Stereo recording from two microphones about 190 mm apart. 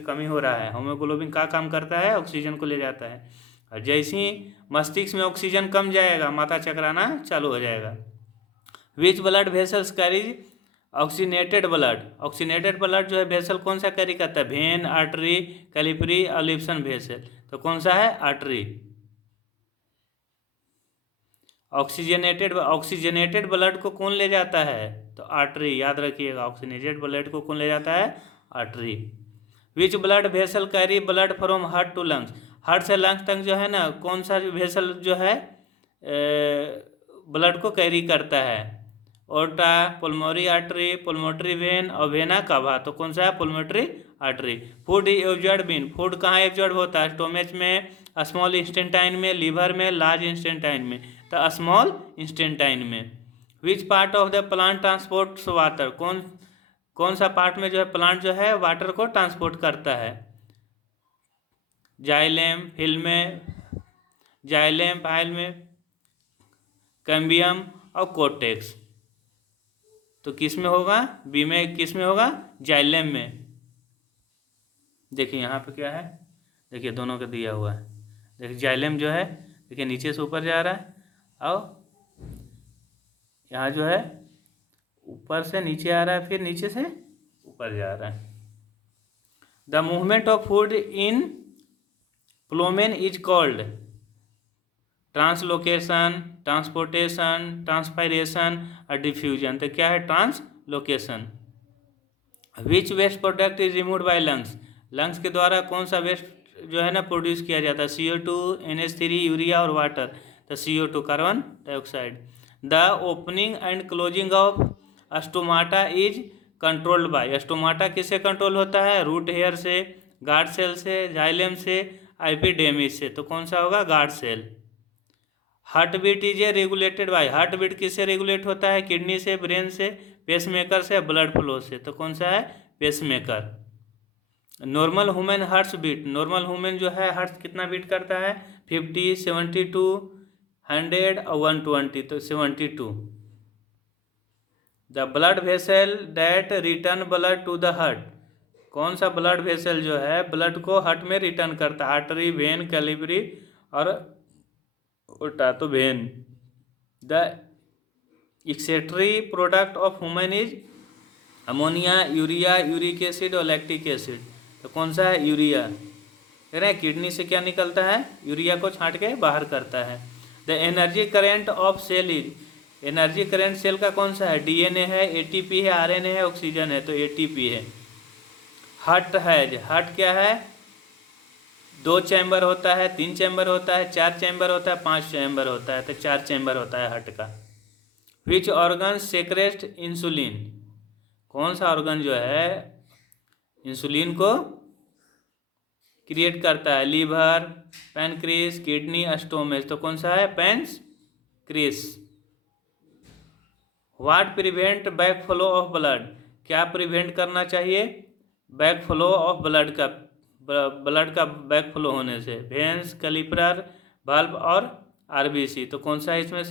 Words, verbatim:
कमी हो रहा है। हीमोग्लोबिन का काम करता है, ऑक्सीजन को ले जाता है, और जैसे ही मस्तिष्क में ऑक्सीजन कम जाएगा माथा चकराना चालू हो जाएगा। Which blood vessels carries oxygenated blood, oxygenated blood जो है वेसल कौन सा कैरी करता है, वेन, आर्टरी, कैलिपरी, ऑलिप्सन वेसल, तो कौन सा है, आर्टरी। ऑक्सीजनेटेड ऑक्सीजनेटेड ब्लड को कौन ले जाता है, तो आर्टरी, याद रखिएगा, ऑक्सीजनेटेड ब्लड को कौन ले जाता है, artery. Which blood vessel carry blood from heart to lungs, heart से लंग्स तक जो है ना कौन सा वेसल जो है ब्लड को कैरी करता है, ओर्टा, पुल्मोनरी आर्टरी, पुल्मोनरी वेन और वेना कावा, तो कौन सा है, पुल्मोनरी artery. Food absorb in, food कहाँ एब्जॉर्ब होता है, स्टोमेच में, स्मॉल इंस्टेंटाइन में, लीवर में, लार्ज इंस्टेंटाइन में, तो स्मॉल इंस्टेंटाइन में। Which part of the plant transport water, कौन कौन सा पार्ट में जो है प्लांट जो है वाटर को ट्रांसपोर्ट करता है, जाइलेम, फिल्म, जाइलेम, फाइल में, कैम्बियम और कोटेक्स, तो किस में होगा, बी में, किस में होगा, जाइलेम में। देखिए यहाँ पे क्या है, देखिए दोनों का दिया हुआ है, देखिए जाइलेम जो है देखिए नीचे से ऊपर जा रहा है, और यहाँ जो है ऊपर से नीचे आ रहा है, फिर नीचे से ऊपर जा रहा है। The movement of food in phloem is called translocation, transportation, transpiration और डिफ्यूजन, तो क्या है, translocation. Which waste product is removed by lungs, lungs के द्वारा कौन सा वेस्ट जो है ना प्रोड्यूस किया जाता है, सी O two, N H three, urea और वाटर, तो सी O two, carbon dioxide. The opening and closing of stomata is controlled by, stomata किससे कंट्रोल होता है, रूट हेयर से, गार्ड सेल से, जाइलेम से, एपिडेमिस से, तो कौन सा होगा, guard cell. Heart beat is a regulated by, heart beat किससे रेगुलेट होता है, किडनी से, ब्रेन से, पेसमेकर से, ब्लड फ्लो से, तो कौन सा है, pacemaker. Normal human heart beat, normal human जो है हार्ट कितना बीट करता है, फिफ्टी, सेवेंटी टू, हंड्रेड और वन ट्वेंटी, तो seventy two. The blood vessel that return blood to the heart, कौन सा ब्लड वेसल जो है ब्लड को हार्ट में रिटर्न करता है, आर्टरी, वेन, कैलिपरी और ओर्टा, तो when. The एक्सेक्रेटरी product of human is ammonia, urea, uric acid और लैक्टिक एसिड, तो कौन सा है, यूरिया। कह रहे हैं किडनी से क्या निकलता है, यूरिया को छांट के बाहर करता है। The energy current of cell is, energy current cell का कौन सा है, डीएनए है, एटीपी है, आरएनए है, ऑक्सीजन है, तो एटीपी है। हार्ट हैज, हार्ट क्या है, दो चैम्बर होता है, तीन चैम्बर होता है, चार चैम्बर होता है, पांच चैम्बर होता है, तो चार चैम्बर होता है हार्ट का। विच ऑर्गन सेक्रेट इंसुलिन, कौन सा ऑर्गन जो है इंसुलिन को क्रिएट करता है, लीवर, पैनक्रिस, किडनी, स्टोमेच, तो कौन सा है, पैनक्रिस। What prevent back flow of blood, क्या प्रिवेंट करना चाहिए, बैक फ्लो ऑफ ब्लड का, ब्लड का बैक फ्लो होने से, वेन्स, कैलिपर, वाल्व और आरबीसी, तो कौन सा है इसमें से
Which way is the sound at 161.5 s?
25° left (ahead or behind).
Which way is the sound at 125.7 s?
35° left (ahead or behind).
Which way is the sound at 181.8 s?
25° left (ahead or behind).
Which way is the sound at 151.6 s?
20° left (ahead or behind).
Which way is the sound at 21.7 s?
30° left (ahead or behind).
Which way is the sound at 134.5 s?
35° left (ahead or behind).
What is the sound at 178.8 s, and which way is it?
Speech, 25° left (ahead or behind).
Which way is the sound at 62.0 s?
35° left (ahead or behind).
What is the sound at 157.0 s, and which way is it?
Speech, 20° left (ahead or behind).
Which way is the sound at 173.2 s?
20° left (ahead or behind).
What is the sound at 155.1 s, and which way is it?
Speech, 20° left (ahead or behind).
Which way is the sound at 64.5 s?
35° left (ahead or behind).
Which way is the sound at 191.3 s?
25° left (ahead or behind).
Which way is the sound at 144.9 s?
20° left (ahead or behind).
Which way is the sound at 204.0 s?
25° left (ahead or behind).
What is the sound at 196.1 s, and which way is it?
A man's voice, 25° left (ahead or behind).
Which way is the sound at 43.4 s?
35° left (ahead or behind).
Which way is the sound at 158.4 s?
25° left (ahead or behind).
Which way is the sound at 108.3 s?
35° left (ahead or behind).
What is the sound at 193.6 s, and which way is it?
Speech, 25° left (ahead or behind).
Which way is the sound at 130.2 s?
35° left (ahead or behind).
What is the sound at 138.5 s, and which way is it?
A man's voice, 25° left (ahead or behind).